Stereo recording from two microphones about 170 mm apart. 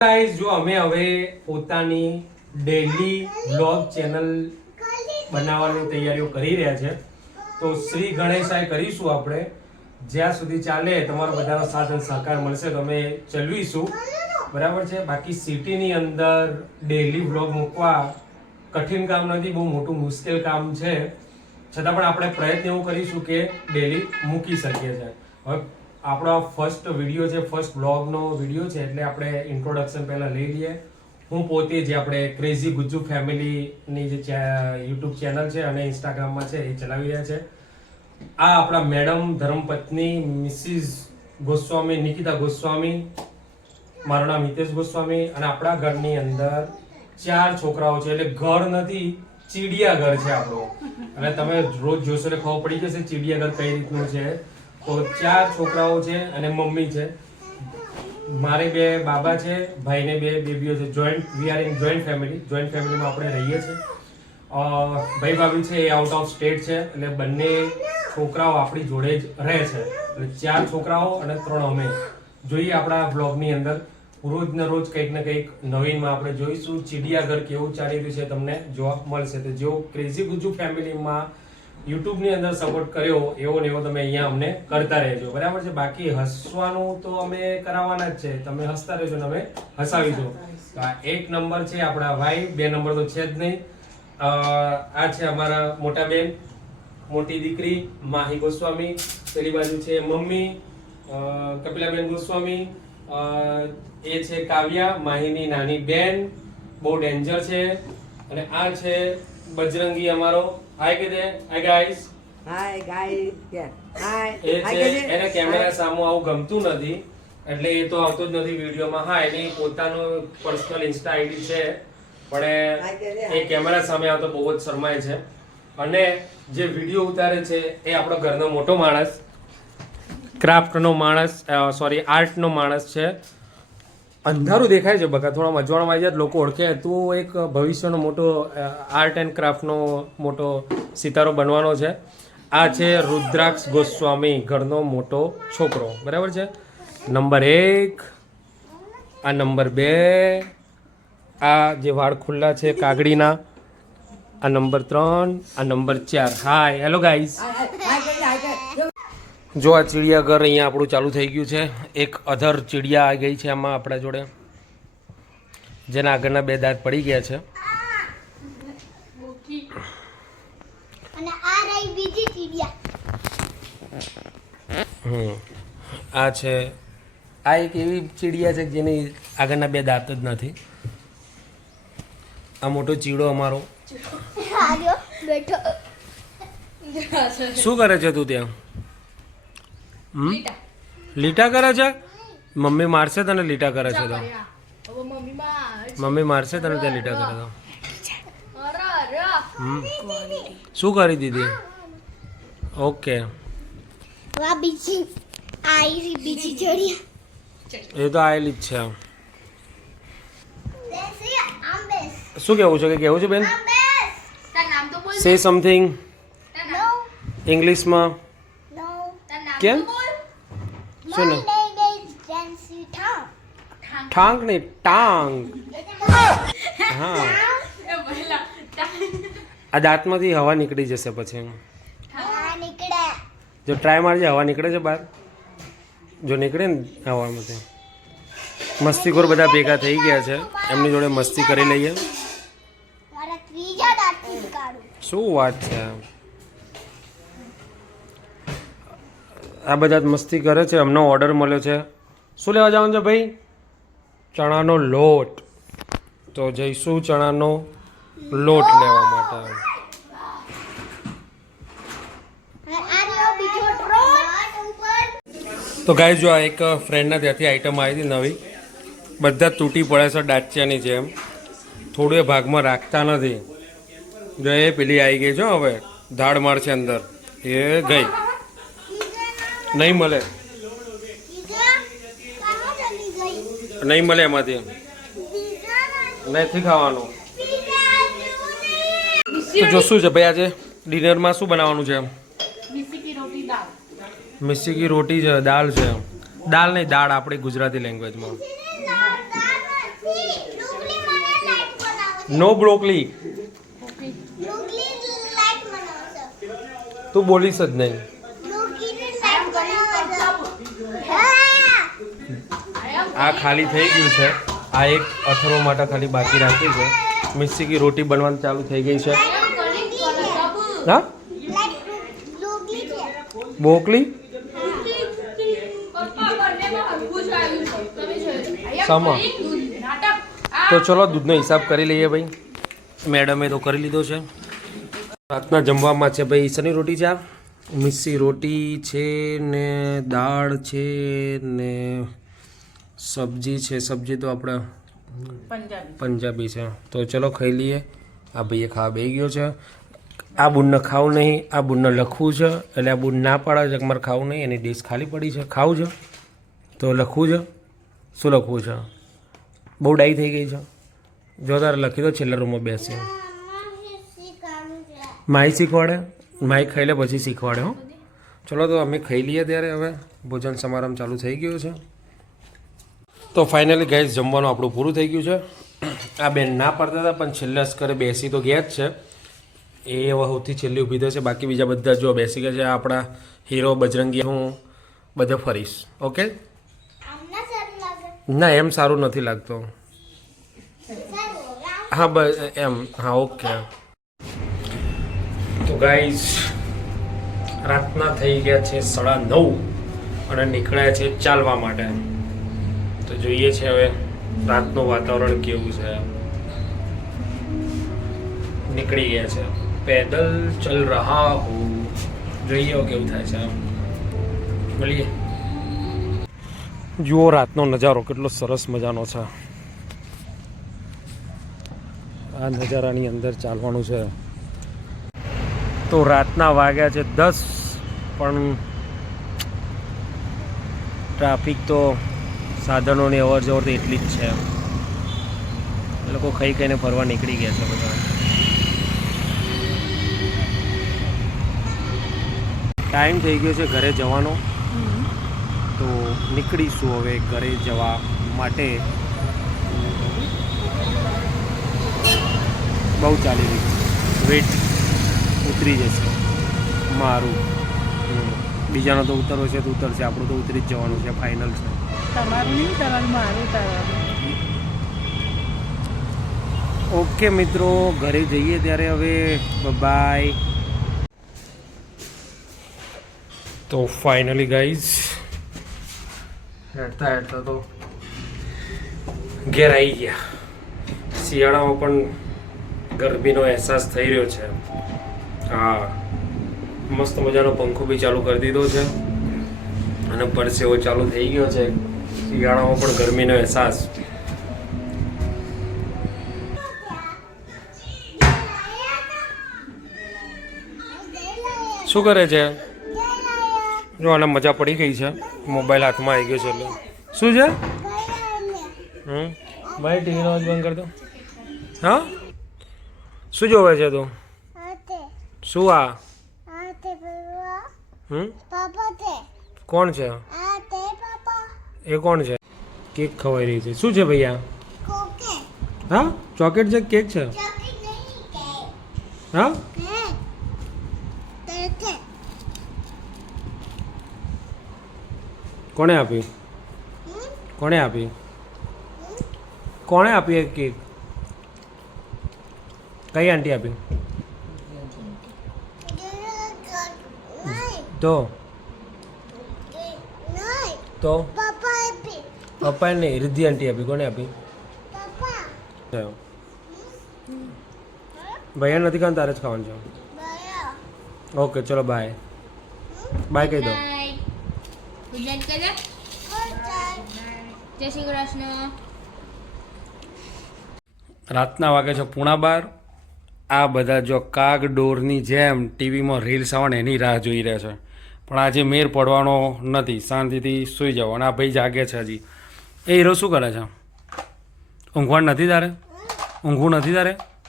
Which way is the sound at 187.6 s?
Centre (ahead or behind).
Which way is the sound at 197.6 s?
60° right (ahead or behind).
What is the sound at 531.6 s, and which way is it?
Babbling, 10° right (ahead or behind).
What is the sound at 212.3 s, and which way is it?
A man's voice, 5° right (ahead or behind).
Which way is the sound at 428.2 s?
Centre (ahead or behind).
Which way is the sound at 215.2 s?
15° right (ahead or behind).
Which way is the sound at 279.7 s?
5° right (ahead or behind).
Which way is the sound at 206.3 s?
35° left (ahead or behind).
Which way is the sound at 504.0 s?
5° right (ahead or behind).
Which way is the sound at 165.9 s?
5° left (ahead or behind).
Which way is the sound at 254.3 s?
10° right (ahead or behind).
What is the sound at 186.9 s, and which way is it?
A woman's voice, 65° right (ahead or behind).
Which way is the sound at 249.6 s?
20° right (ahead or behind).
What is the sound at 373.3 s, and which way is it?
Speech, centre (ahead or behind).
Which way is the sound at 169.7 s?
15° right (ahead or behind).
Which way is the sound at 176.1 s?
Centre (ahead or behind).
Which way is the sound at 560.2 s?
5° right (ahead or behind).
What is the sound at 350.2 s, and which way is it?
Speech, 15° left (ahead or behind).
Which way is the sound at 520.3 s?
35° right (ahead or behind).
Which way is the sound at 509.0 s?
5° right (ahead or behind).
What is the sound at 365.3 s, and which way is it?
Speech, 15° left (ahead or behind).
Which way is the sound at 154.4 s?
Centre (ahead or behind).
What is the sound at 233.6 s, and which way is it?
A man's voice, 20° right (ahead or behind).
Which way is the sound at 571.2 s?
Centre (ahead or behind).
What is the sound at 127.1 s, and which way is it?
A man's voice, 15° right (ahead or behind).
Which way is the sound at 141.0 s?
5° right (ahead or behind).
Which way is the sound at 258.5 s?
5° right (ahead or behind).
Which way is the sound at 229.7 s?
20° right (ahead or behind).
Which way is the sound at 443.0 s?
15° right (ahead or behind).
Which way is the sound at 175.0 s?
20° right (ahead or behind).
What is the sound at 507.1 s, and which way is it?
Speech, 10° right (ahead or behind).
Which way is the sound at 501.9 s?
Centre (ahead or behind).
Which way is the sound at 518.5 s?
35° right (ahead or behind).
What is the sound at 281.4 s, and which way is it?
Children playing, 30° right (ahead or behind).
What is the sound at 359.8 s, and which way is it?
Speech, 15° left (ahead or behind).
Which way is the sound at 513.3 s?
15° right (ahead or behind).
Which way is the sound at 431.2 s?
Centre (ahead or behind).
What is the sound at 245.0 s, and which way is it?
Speech, 10° right (ahead or behind).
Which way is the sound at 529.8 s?
15° right (ahead or behind).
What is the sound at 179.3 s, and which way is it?
A man's voice, 10° left (ahead or behind).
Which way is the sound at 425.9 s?
Centre (ahead or behind).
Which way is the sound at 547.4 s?
5° right (ahead or behind).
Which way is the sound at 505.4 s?
Centre (ahead or behind).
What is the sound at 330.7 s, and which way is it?
Speech, 10° right (ahead or behind).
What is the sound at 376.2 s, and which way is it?
Speech, 5° left (ahead or behind).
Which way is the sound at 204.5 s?
30° left (ahead or behind).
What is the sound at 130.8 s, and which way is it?
Speech, 5° left (ahead or behind).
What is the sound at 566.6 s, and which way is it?
Child singing, centre (ahead or behind).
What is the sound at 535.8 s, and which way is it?
Speech, 5° left (ahead or behind).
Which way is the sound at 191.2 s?
Centre (ahead or behind).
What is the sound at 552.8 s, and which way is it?
Speech, centre (ahead or behind).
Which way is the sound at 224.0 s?
25° right (ahead or behind).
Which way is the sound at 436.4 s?
Centre (ahead or behind).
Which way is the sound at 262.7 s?
30° left (ahead or behind).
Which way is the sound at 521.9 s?
10° right (ahead or behind).